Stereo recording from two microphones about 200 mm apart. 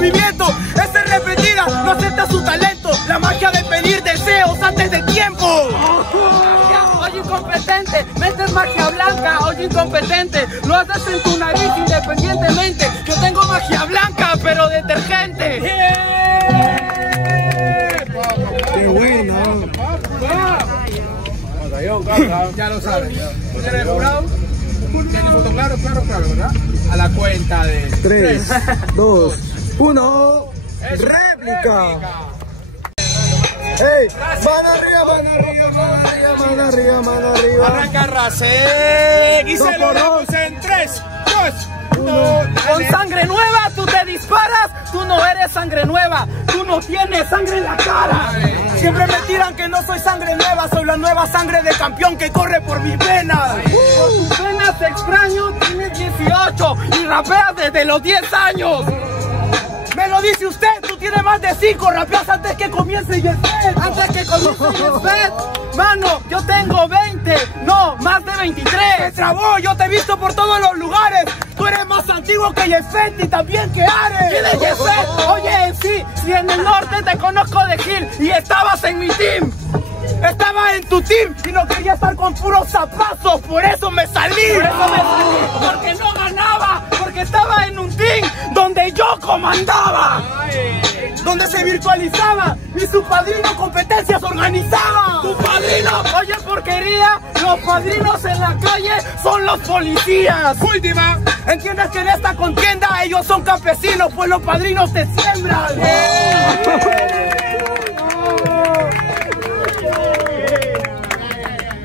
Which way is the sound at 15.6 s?
40° right (ahead or behind).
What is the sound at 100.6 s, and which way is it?
Music, 50° right (ahead or behind).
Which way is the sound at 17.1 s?
50° right (ahead or behind).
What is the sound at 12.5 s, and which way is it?
Music, centre (ahead or behind).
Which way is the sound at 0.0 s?
10° right (ahead or behind).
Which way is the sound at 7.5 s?
10° right (ahead or behind).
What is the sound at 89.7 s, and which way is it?
Yell, 15° right (ahead or behind).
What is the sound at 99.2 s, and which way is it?
Speech, 5° right (ahead or behind).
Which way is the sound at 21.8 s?
40° right (ahead or behind).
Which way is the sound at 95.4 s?
25° right (ahead or behind).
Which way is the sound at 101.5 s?
Centre (ahead or behind).